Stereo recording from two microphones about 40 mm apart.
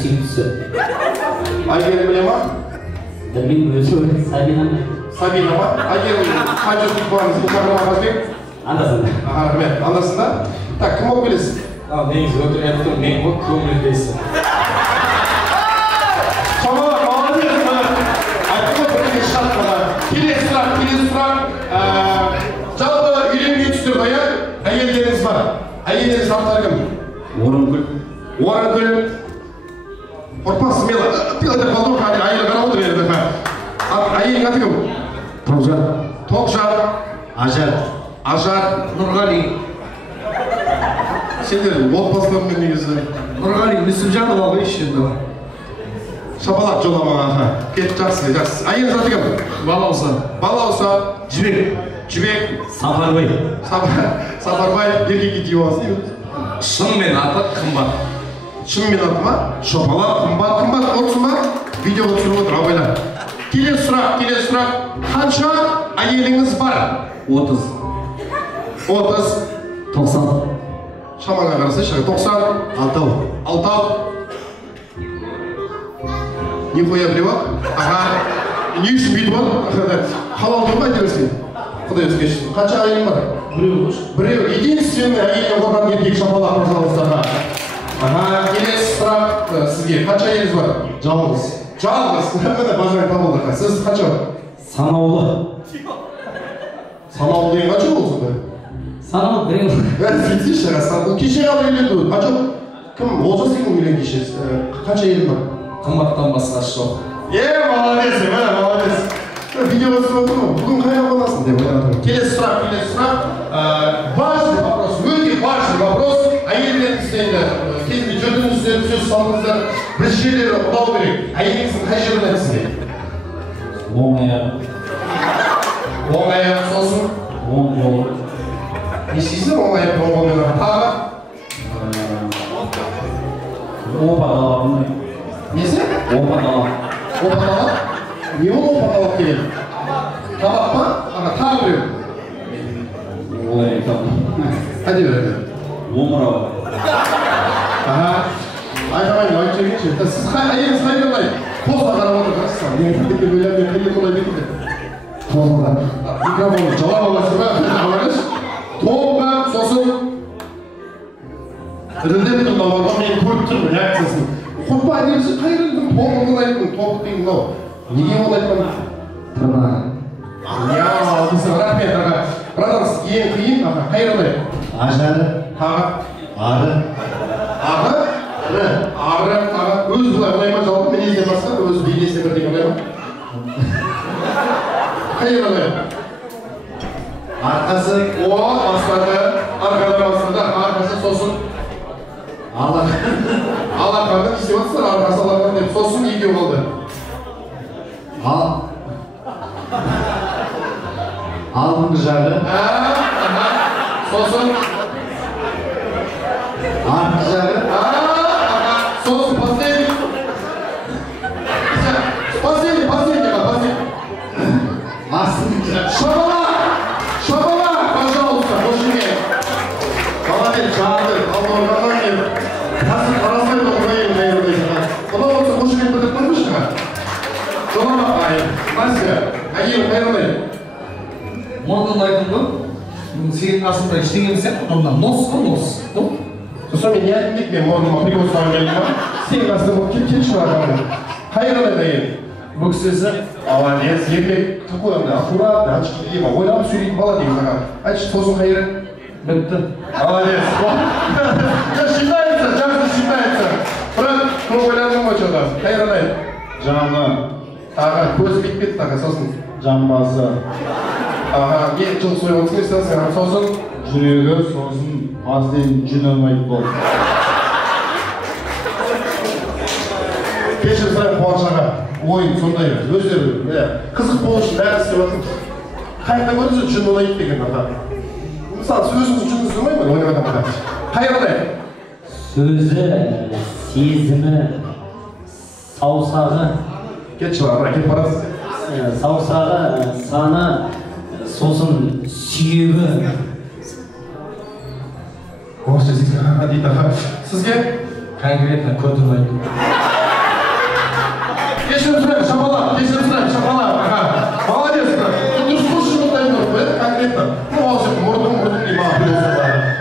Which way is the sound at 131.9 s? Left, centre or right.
Centre.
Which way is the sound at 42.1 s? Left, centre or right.
Centre.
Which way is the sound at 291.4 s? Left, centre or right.
Left.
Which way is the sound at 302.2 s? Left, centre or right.
Centre.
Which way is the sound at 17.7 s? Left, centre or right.
Centre.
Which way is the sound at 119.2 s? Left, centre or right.
Centre.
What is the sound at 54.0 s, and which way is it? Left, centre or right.
Speech, centre.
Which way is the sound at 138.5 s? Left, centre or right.
Left.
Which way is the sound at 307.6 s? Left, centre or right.
Left.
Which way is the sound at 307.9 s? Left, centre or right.
Centre.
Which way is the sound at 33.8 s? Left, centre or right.
Centre.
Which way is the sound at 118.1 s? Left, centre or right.
Centre.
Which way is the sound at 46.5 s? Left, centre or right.
Centre.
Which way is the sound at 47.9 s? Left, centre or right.
Left.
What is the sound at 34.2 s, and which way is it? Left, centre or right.
A man's voice, centre.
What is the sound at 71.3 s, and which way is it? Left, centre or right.
A man's voice, centre.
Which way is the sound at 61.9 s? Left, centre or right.
Centre.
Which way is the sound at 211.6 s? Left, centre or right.
Centre.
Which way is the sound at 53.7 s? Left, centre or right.
Centre.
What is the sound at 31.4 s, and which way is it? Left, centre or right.
Speech, left.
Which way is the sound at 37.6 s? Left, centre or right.
Centre.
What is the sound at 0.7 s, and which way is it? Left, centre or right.
Speech, centre.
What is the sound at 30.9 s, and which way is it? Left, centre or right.
A man's voice, centre.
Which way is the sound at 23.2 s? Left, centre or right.
Centre.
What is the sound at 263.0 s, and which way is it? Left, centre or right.
A man's voice, centre.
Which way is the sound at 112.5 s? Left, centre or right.
Centre.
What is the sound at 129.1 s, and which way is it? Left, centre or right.
Speech, centre.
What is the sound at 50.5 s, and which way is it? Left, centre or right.
A man's voice, centre.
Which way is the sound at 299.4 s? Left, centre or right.
Centre.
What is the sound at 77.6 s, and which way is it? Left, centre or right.
Speech, centre.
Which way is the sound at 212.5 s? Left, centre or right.
Centre.